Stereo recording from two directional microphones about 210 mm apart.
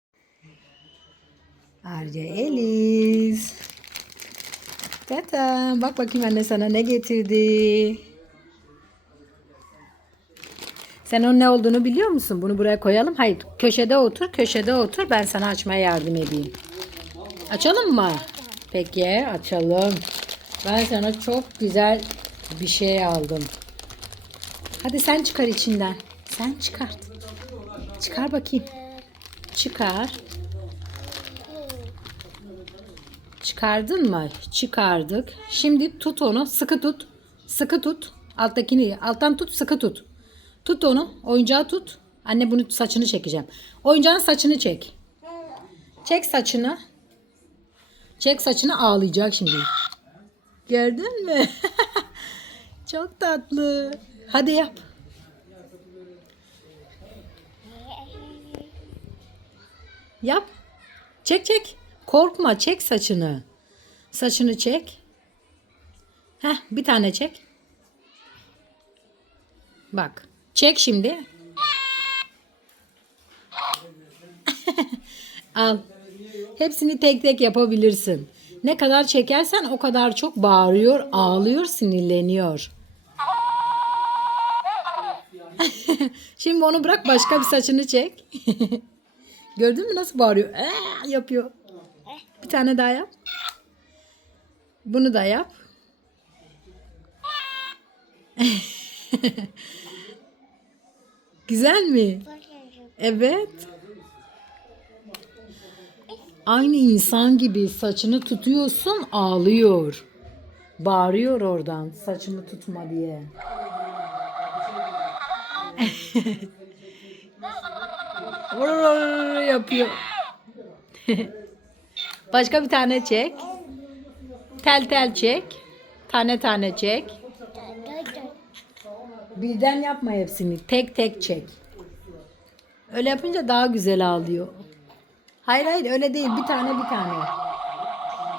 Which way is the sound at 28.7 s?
10° right (ahead or behind).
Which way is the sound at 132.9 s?
10° left (ahead or behind).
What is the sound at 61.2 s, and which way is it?
A woman's voice, 35° right (ahead or behind).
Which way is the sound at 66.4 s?
35° right (ahead or behind).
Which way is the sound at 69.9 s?
35° right (ahead or behind).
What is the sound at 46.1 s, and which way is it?
Speech, 15° right (ahead or behind).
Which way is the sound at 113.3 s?
15° right (ahead or behind).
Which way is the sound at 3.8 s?
50° right (ahead or behind).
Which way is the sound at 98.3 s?
40° right (ahead or behind).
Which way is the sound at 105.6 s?
40° right (ahead or behind).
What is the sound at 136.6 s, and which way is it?
Speech, centre (ahead or behind).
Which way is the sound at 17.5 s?
25° right (ahead or behind).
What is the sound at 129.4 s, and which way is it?
A woman's voice, 15° left (ahead or behind).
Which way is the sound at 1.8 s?
15° right (ahead or behind).